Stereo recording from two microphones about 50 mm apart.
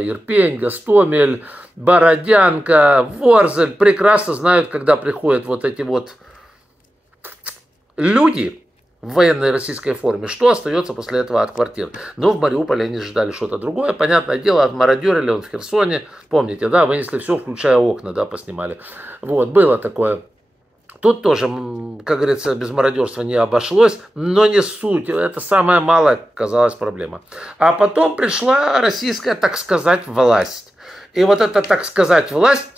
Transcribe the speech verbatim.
Ирпень, Гостомель, Бородянка, Ворзель прекрасно знают, когда приходят вот эти вот люди в военной российской форме, что остается после этого от квартир. Но в Мариуполе они ждали что-то другое. Понятное дело, отмародерили он в Херсоне. Помните, да, вынесли все, включая окна, да, поснимали. Вот, было такое. Тут тоже, как говорится, без мародерства не обошлось, но не суть. Это самая малая, казалось, проблема. А потом пришла российская, так сказать, власть. И вот эта, так сказать, власть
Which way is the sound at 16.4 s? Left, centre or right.
Right.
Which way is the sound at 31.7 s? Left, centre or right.
Centre.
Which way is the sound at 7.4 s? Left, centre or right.
Right.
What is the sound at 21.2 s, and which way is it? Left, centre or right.
Speech, centre.